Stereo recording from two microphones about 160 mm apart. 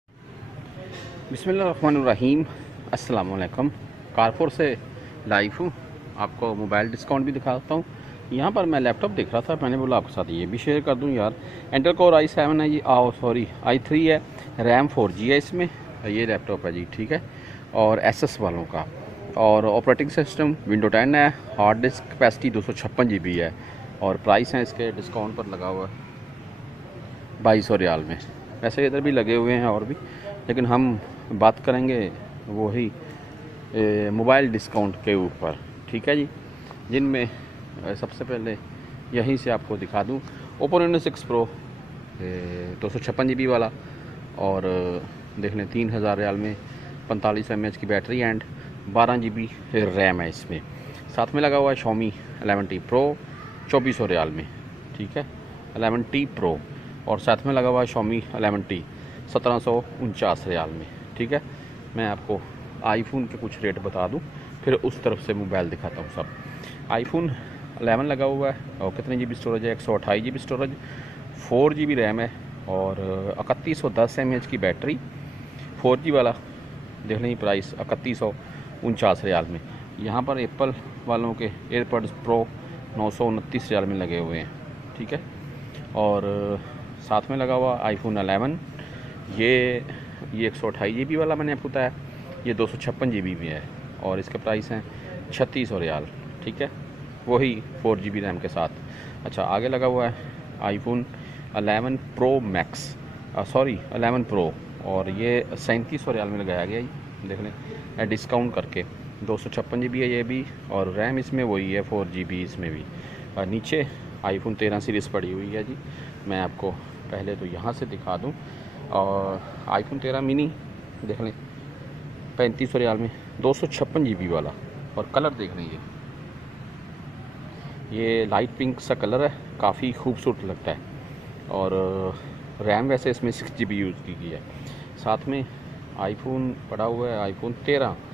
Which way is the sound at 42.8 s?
Centre (ahead or behind).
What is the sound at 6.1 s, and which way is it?
Speech, 10° right (ahead or behind).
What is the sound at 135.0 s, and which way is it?
Speech, 5° right (ahead or behind).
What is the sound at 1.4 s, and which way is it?
Speech, 10° right (ahead or behind).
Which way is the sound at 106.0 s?
10° right (ahead or behind).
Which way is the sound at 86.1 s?
Centre (ahead or behind).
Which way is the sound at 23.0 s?
5° right (ahead or behind).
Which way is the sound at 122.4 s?
15° right (ahead or behind).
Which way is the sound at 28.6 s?
5° left (ahead or behind).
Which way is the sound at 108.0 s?
Centre (ahead or behind).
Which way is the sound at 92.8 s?
Centre (ahead or behind).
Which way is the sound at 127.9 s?
10° right (ahead or behind).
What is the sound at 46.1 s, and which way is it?
Speech, centre (ahead or behind).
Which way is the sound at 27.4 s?
5° right (ahead or behind).